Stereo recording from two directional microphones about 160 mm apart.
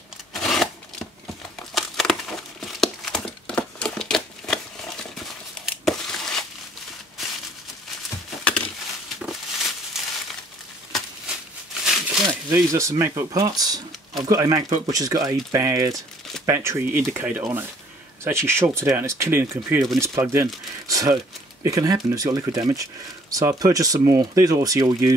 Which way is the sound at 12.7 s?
20° right (ahead or behind).